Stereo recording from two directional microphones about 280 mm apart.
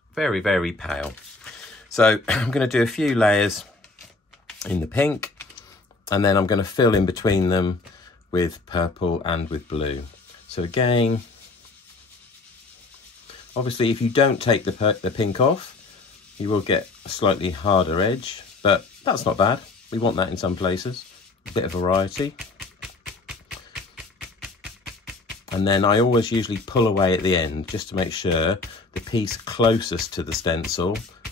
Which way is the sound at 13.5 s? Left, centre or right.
Centre.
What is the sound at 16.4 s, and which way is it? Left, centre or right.
Speech, centre.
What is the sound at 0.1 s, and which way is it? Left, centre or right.
Speech, centre.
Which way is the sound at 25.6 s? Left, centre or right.
Centre.